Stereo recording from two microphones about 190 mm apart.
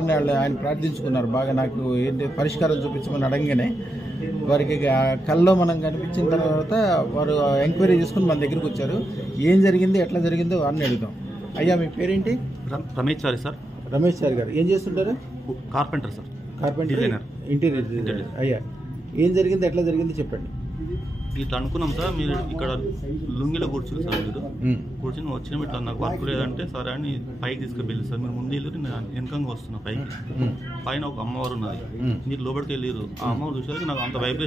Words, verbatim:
ఆయన ప్రార్థించుకున్నారు బాగా, నాకు ఏంటి పరిష్కారం చూపించమని అడగగానే వారికి కల్లో మనం కనిపించిన తర్వాత వారు ఎంక్వైరీ చేసుకుని మన దగ్గరికి వచ్చారు. ఏం జరిగింది, ఎట్లా జరిగిందో అన్నీ అడుగుతాం. అయ్యా మీ పేరేంటి? రమేష్ చారి సార్. రమేష్ చారి గారు ఏం చేస్తుంటారు? Carpenter sir. Carpenter, interior designer. అయ్యా ఏం జరిగింది, ఎట్లా జరిగింది చెప్పండి. ఇట్లా అనుకున్నాం సార్, మీరు ఇక్కడ లుంగిలో కూర్చుని సార్, మీరు కూర్చొని వచ్చినాం, ఇట్లా నాకు వర్క్ లేదంటే సరే అని పైకి తీసుకువెళ్ళి సార్, మీరు ముందు వెళ్ళి నేను వెనకంగా వస్తున్నా పైకి. పైన ఒక అమ్మవారు ఉన్నది, మీరు లోపలికి వెళ్ళారు, ఆ అమ్మవారు చూసారు, నాకు అంత వైబ్రేషన్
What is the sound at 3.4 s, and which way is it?
A man's voice, 5° left (ahead or behind).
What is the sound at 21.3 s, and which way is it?
A man's voice, centre (ahead or behind).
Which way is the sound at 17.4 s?
10° right (ahead or behind).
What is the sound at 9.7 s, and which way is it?
A man's voice, centre (ahead or behind).